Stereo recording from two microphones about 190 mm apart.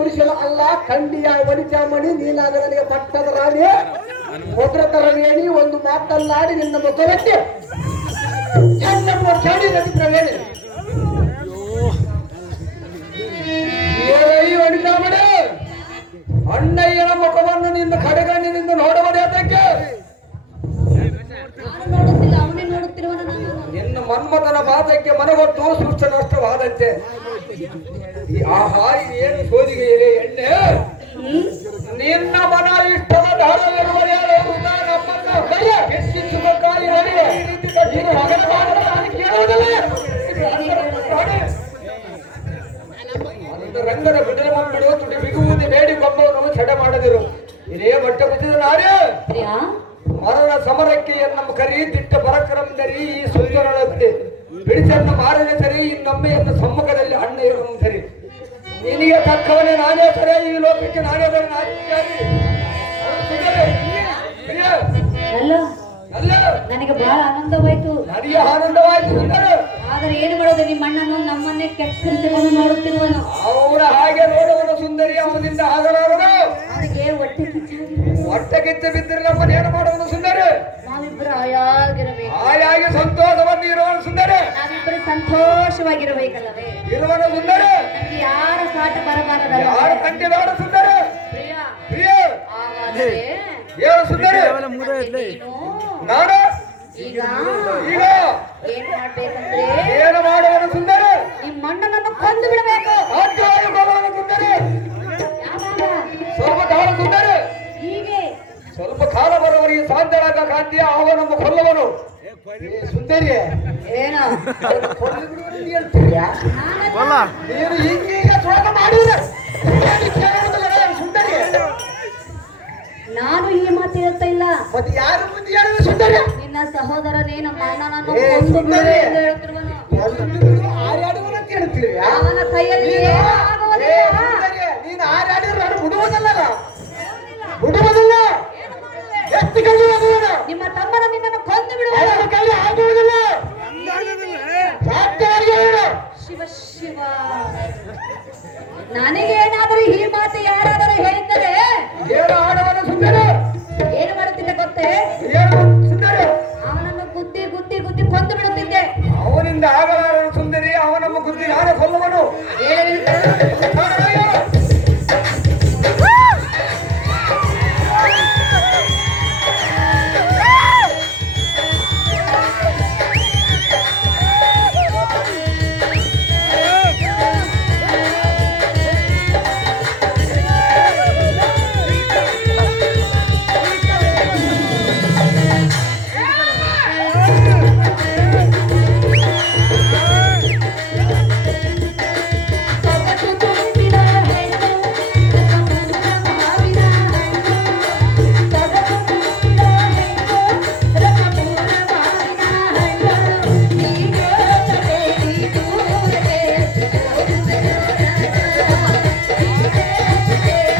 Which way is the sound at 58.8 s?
35° right (ahead or behind).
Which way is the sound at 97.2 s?
35° right (ahead or behind).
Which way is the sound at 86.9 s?
40° right (ahead or behind).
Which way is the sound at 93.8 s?
70° right (ahead or behind).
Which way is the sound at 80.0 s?
65° right (ahead or behind).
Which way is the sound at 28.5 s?
30° right (ahead or behind).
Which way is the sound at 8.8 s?
30° right (ahead or behind).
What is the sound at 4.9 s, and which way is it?
A woman's voice, 30° right (ahead or behind).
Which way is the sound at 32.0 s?
30° right (ahead or behind).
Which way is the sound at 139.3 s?
30° right (ahead or behind).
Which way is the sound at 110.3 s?
30° right (ahead or behind).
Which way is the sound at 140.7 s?
35° right (ahead or behind).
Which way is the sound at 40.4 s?
35° right (ahead or behind).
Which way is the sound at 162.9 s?
75° right (ahead or behind).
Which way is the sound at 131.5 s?
30° right (ahead or behind).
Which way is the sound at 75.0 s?
35° right (ahead or behind).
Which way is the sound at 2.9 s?
30° right (ahead or behind).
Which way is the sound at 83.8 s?
70° right (ahead or behind).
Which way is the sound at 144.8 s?
30° right (ahead or behind).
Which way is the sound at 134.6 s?
30° right (ahead or behind).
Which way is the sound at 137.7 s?
30° right (ahead or behind).